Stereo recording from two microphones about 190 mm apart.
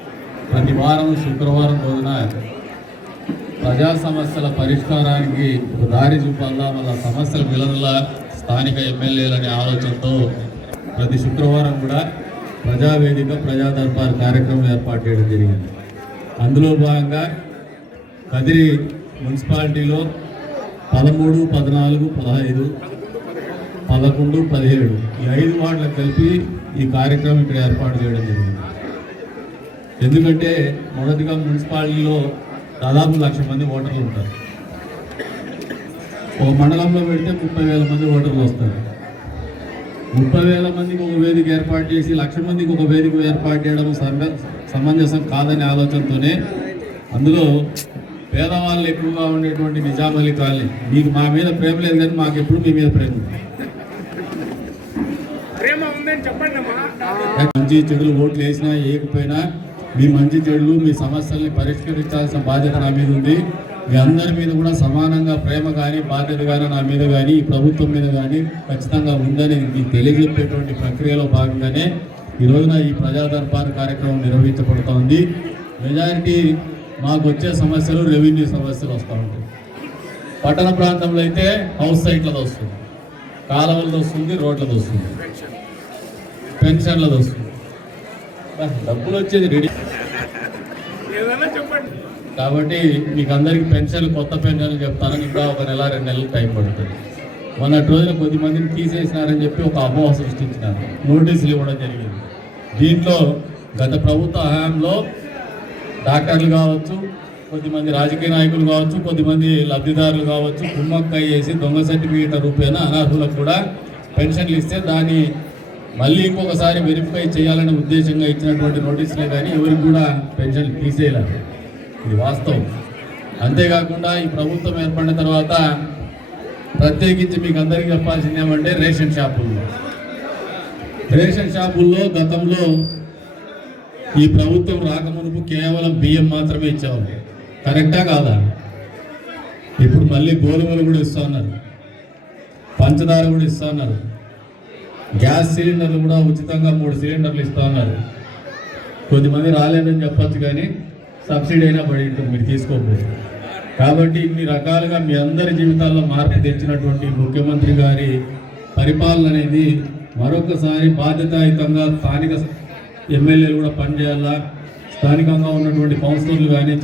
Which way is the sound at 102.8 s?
90° right.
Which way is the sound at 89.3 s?
90° right.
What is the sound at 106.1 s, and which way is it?
A man's voice, 90° right.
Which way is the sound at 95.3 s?
90° right.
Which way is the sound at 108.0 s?
90° right.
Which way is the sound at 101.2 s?
90° right.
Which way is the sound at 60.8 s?
90° right.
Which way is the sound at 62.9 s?
90° right.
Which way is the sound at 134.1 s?
90° right.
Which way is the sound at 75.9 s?
90° right.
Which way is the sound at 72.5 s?
90° right.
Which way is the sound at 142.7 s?
90° right.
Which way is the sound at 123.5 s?
90° right.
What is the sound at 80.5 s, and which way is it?
A man's voice, 90° right.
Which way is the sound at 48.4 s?
90° right.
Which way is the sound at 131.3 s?
90° right.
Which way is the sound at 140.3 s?
90° right.